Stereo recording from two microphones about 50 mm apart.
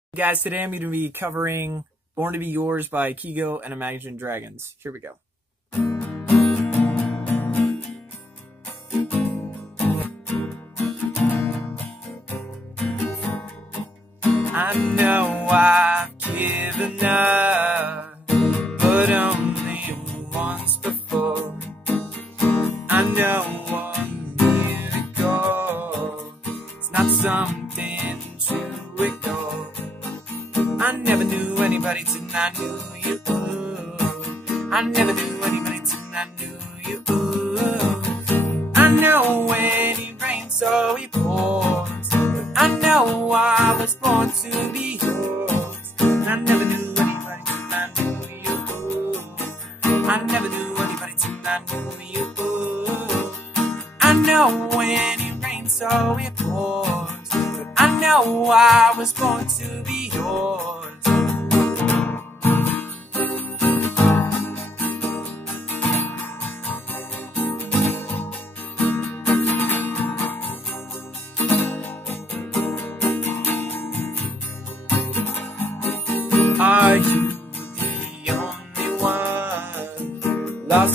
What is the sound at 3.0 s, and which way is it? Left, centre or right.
Speech, right.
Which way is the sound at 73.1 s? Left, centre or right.
Left.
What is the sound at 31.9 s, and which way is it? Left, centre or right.
Music, centre.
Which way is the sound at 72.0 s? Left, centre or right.
Centre.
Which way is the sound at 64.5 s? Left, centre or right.
Left.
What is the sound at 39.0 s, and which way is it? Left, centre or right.
Music, right.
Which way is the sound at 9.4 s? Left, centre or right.
Left.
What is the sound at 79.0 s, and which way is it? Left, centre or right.
Music, right.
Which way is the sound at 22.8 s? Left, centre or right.
Right.